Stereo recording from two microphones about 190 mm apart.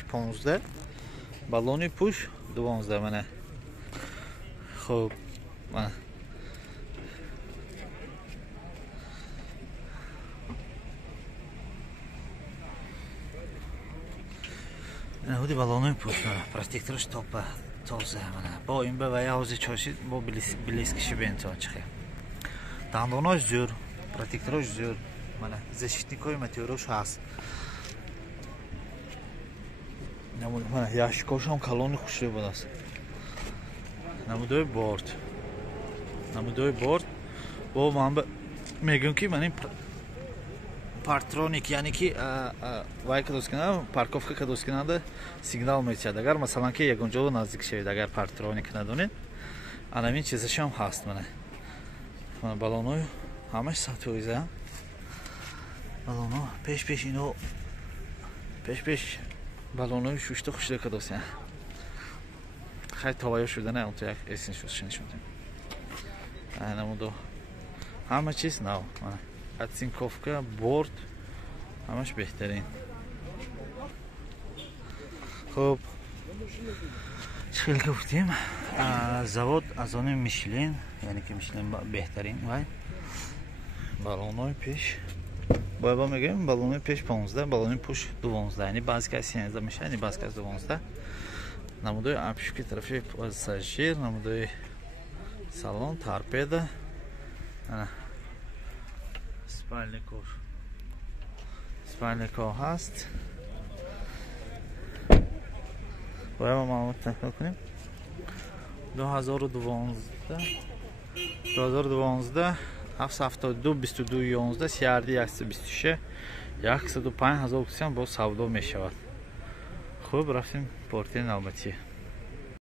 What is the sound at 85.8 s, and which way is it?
Speech, 15° right (ahead or behind).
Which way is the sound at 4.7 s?
Centre (ahead or behind).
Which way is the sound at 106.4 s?
15° left (ahead or behind).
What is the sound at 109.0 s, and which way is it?
A man's voice, centre (ahead or behind).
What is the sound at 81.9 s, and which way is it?
Speech, centre (ahead or behind).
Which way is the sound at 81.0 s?
25° left (ahead or behind).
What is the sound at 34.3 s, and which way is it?
Speech, centre (ahead or behind).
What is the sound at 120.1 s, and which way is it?
A man's voice, 5° right (ahead or behind).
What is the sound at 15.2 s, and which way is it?
Speech, centre (ahead or behind).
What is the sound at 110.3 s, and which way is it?
Speech, 30° left (ahead or behind).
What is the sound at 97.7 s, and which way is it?
Speech, centre (ahead or behind).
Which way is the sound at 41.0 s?
Centre (ahead or behind).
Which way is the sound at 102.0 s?
5° left (ahead or behind).